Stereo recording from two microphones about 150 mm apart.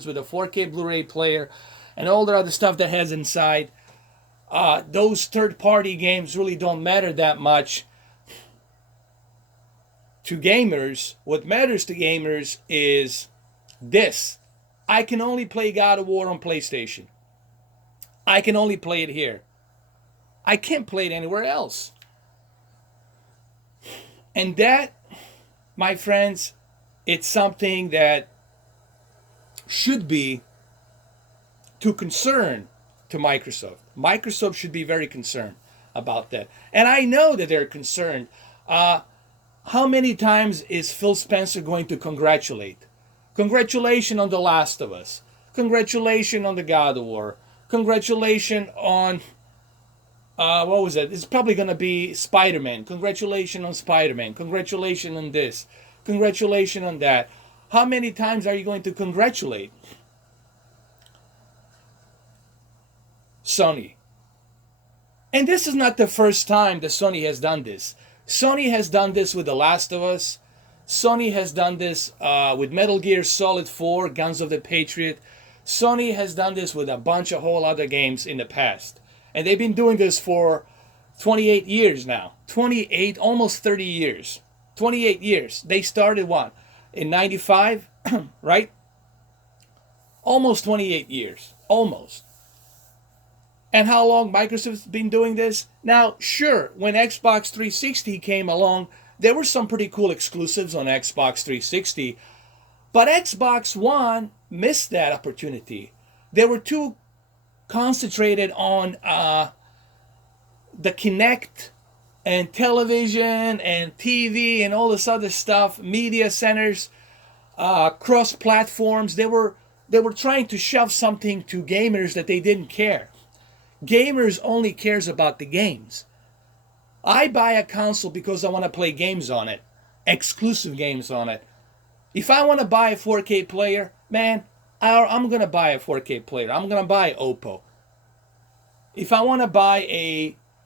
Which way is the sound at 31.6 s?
50° right (ahead or behind).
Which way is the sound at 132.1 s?
60° right (ahead or behind).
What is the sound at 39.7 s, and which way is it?
Speech, 45° right (ahead or behind).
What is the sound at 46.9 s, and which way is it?
Speech, 40° right (ahead or behind).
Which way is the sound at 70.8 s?
45° right (ahead or behind).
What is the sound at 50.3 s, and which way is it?
Speech, 45° right (ahead or behind).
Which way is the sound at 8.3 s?
60° right (ahead or behind).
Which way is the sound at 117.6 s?
45° right (ahead or behind).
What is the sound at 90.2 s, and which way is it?
Speech, 55° right (ahead or behind).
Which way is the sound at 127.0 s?
55° right (ahead or behind).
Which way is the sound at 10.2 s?
60° right (ahead or behind).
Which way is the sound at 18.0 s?
55° right (ahead or behind).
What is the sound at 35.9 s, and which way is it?
Speech, 55° right (ahead or behind).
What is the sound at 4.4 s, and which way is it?
Speech, 50° right (ahead or behind).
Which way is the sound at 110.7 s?
50° right (ahead or behind).